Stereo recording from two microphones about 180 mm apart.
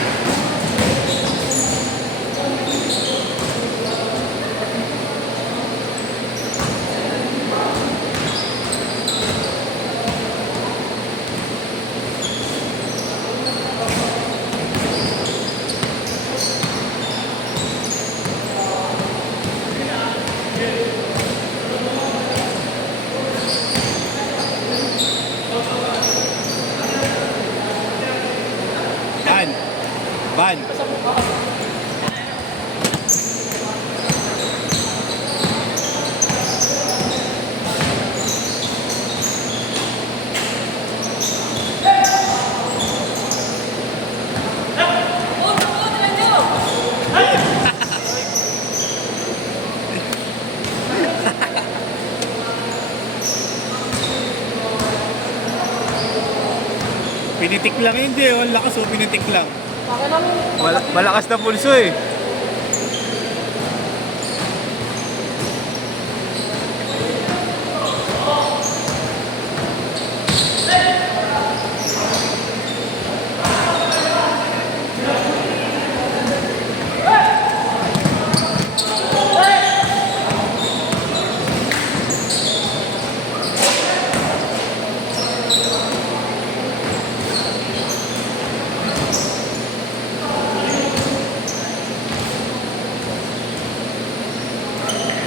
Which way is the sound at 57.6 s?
55° left (ahead or behind).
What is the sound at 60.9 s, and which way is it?
Speech, 5° left (ahead or behind).